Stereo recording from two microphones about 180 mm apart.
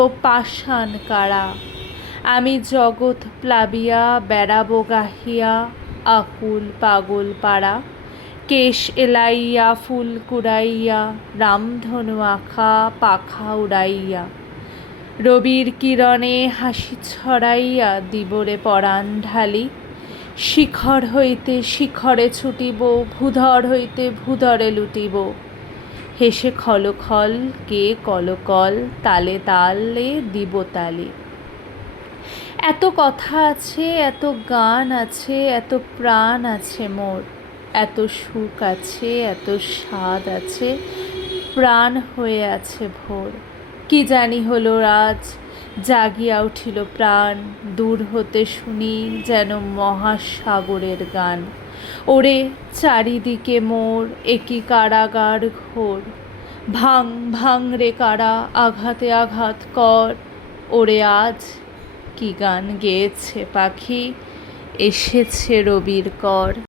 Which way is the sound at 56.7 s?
35° left (ahead or behind).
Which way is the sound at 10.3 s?
30° left (ahead or behind).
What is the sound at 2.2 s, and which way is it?
Speech, 30° left (ahead or behind).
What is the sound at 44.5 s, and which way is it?
A woman's voice, 25° left (ahead or behind).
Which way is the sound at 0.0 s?
30° left (ahead or behind).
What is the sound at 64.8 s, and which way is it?
Speech, 45° left (ahead or behind).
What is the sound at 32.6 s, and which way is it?
Speech, 30° left (ahead or behind).